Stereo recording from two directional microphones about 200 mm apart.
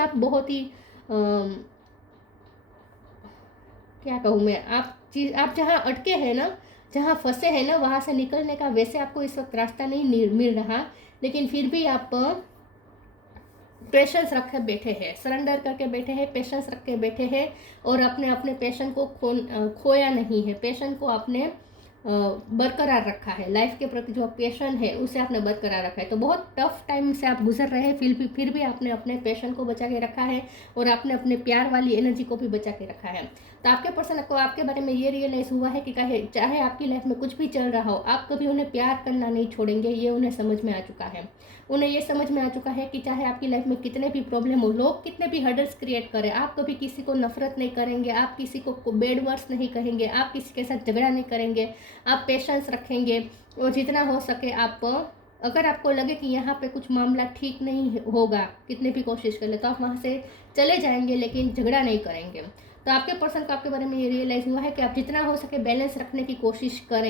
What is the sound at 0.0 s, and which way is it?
A woman's voice, 40° left (ahead or behind).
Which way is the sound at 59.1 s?
45° left (ahead or behind).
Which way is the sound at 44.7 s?
45° left (ahead or behind).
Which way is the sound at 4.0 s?
40° left (ahead or behind).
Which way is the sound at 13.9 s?
40° left (ahead or behind).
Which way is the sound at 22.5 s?
40° left (ahead or behind).